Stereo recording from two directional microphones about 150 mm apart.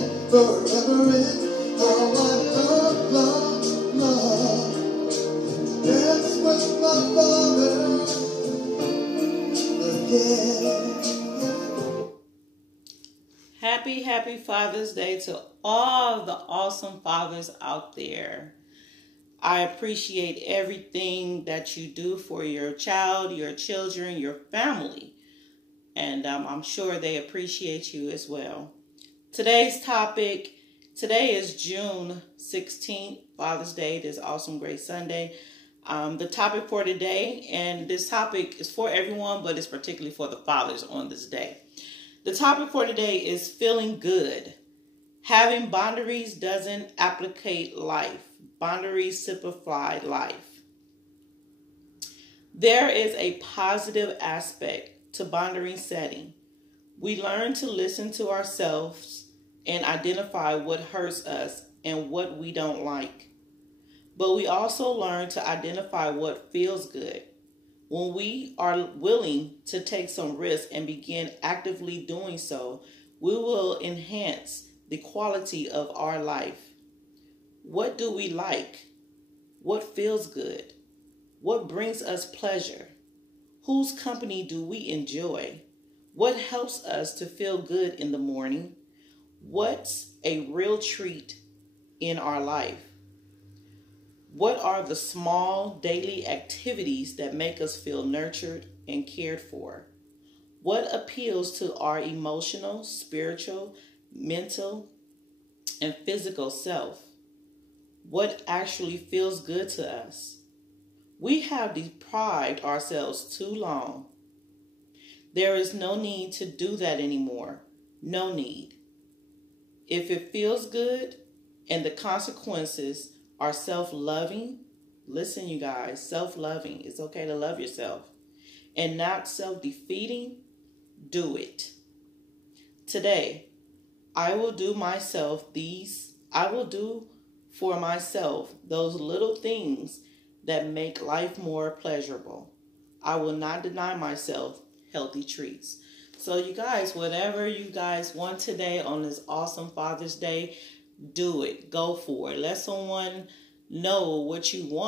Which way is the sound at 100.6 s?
35° right (ahead or behind).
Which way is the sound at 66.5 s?
35° right (ahead or behind).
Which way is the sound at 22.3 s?
30° right (ahead or behind).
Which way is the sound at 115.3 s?
35° right (ahead or behind).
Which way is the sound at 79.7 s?
30° right (ahead or behind).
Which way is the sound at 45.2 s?
35° right (ahead or behind).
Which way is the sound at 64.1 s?
35° right (ahead or behind).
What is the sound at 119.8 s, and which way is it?
Speech, 35° right (ahead or behind).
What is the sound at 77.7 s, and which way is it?
Speech, 35° right (ahead or behind).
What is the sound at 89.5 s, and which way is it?
Speech, 35° right (ahead or behind).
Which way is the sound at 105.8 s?
30° right (ahead or behind).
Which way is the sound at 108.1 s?
30° right (ahead or behind).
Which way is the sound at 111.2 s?
35° right (ahead or behind).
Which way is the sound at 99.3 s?
15° right (ahead or behind).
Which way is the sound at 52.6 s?
35° right (ahead or behind).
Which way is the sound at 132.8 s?
30° right (ahead or behind).